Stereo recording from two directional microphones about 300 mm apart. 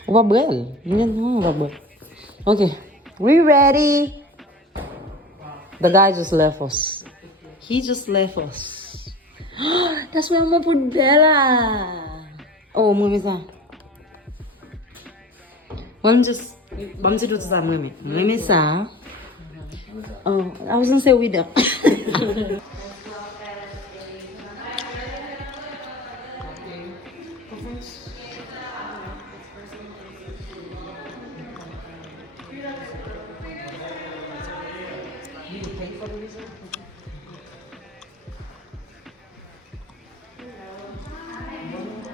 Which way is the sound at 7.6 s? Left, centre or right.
Centre.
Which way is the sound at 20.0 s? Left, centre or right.
Centre.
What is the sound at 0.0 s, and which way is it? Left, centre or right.
Speech, centre.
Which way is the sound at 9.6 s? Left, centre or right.
Centre.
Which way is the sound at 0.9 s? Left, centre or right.
Centre.